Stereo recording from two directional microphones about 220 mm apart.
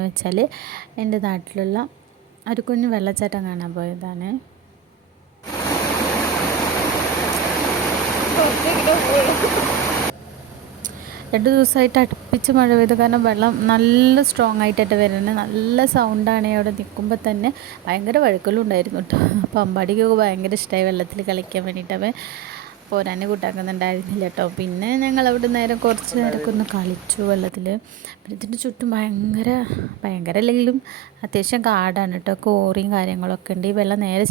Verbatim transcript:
വെച്ചാൽ എൻ്റെ നാട്ടിലുള്ള ഒരു കുഞ്ഞു വെള്ളച്ചാട്ടം കാണാൻ പോയതാണ്. രണ്ട് ദിവസമായിട്ട് അടുപ്പിച്ച് മഴ പെയ്തു. കാരണം വെള്ളം നല്ല സ്ട്രോങ് ആയിട്ടായിട്ട് വരുന്നത്. നല്ല സൗണ്ടാണ്. അവിടെ നിൽക്കുമ്പോൾ തന്നെ ഭയങ്കര വഴുക്കലും ഉണ്ടായിരുന്നു കേട്ടോ. അപ്പോൾ അമ്പാടിക്കൊക്കെ ഭയങ്കര ഇഷ്ടമായി വെള്ളത്തിൽ കളിക്കാൻ വേണ്ടിയിട്ട്. അവൻ പോരാനെ കൂട്ടാക്കുന്നുണ്ടായിരുന്നില്ല കേട്ടോ. പിന്നെ ഞങ്ങൾ അവിടെ നേരം കുറച്ച് നേരമൊക്കെ ഒന്ന് കളിച്ചു വെള്ളത്തിൽ. പിന്നെ ഇതിൻ്റെ ചുറ്റും ഭയങ്കര ഭയങ്കര അല്ലെങ്കിലും അത്യാവശ്യം കാടാണ് കേട്ടോ. കോറിയും കാര്യങ്ങളൊക്കെ ഉണ്ട്. ഈ വെള്ളം നേരെ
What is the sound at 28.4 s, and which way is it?
Speech, 40° right (ahead or behind).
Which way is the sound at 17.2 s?
45° right (ahead or behind).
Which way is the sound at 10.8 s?
45° right (ahead or behind).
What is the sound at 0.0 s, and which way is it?
A woman's voice, 45° right (ahead or behind).